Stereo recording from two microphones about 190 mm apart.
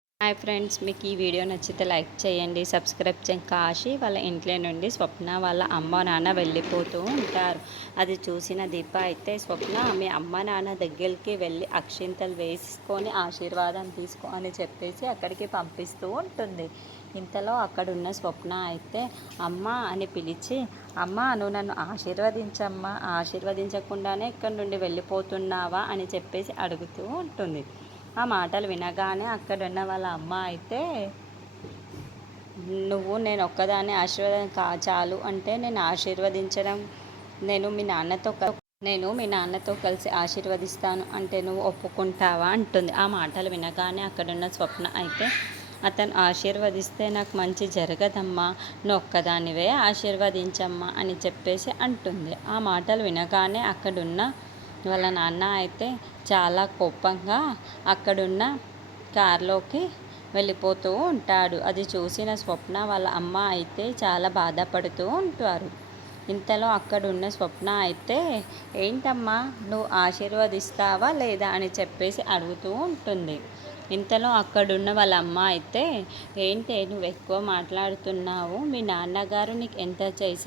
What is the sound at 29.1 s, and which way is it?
Speech, 15° right (ahead or behind).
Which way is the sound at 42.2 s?
40° right (ahead or behind).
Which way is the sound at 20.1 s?
5° right (ahead or behind).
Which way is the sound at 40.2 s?
25° right (ahead or behind).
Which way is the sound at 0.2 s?
40° right (ahead or behind).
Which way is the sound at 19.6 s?
5° right (ahead or behind).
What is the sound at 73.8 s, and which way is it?
Speech, 35° right (ahead or behind).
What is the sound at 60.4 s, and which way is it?
A woman's voice, 30° right (ahead or behind).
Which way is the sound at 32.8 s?
20° right (ahead or behind).